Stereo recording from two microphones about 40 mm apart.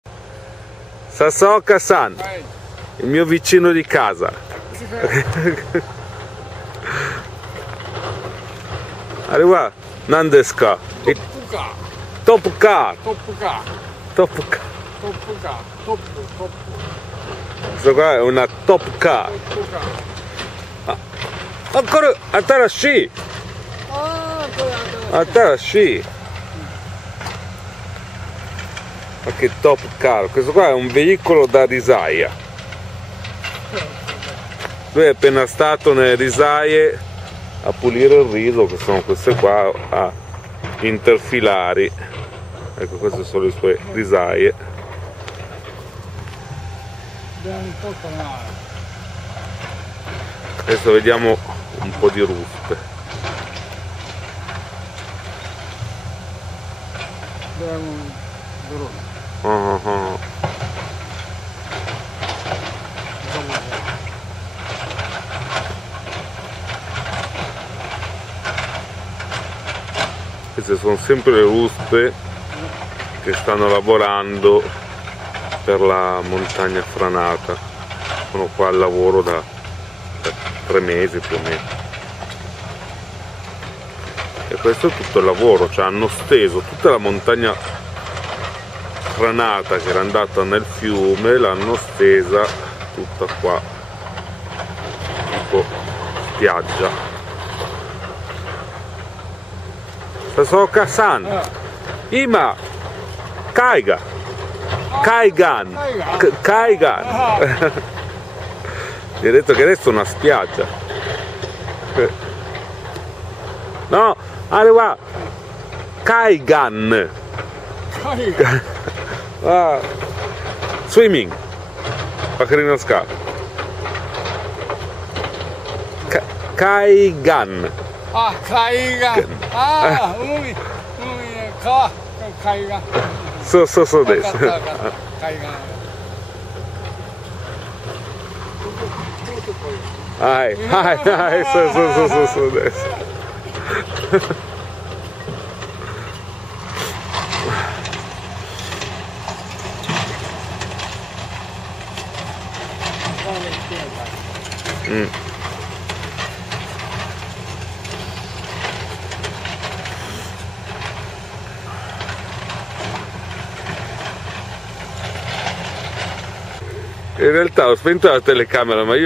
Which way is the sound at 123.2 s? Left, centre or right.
Right.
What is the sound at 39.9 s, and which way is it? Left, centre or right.
Speech, centre.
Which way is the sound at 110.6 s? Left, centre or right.
Right.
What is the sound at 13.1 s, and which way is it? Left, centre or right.
Speech, right.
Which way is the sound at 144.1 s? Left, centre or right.
Centre.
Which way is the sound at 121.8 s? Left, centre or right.
Right.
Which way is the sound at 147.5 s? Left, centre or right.
Centre.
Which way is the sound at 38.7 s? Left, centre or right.
Left.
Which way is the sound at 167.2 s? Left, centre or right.
Centre.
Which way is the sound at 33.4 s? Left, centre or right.
Centre.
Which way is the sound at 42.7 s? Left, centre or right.
Centre.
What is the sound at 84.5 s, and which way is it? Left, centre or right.
Speech, centre.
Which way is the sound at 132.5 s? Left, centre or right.
Centre.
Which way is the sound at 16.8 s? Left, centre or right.
Right.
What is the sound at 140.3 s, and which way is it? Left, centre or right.
Speech, centre.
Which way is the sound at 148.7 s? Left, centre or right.
Centre.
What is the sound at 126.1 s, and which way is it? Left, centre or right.
Vehicle, centre.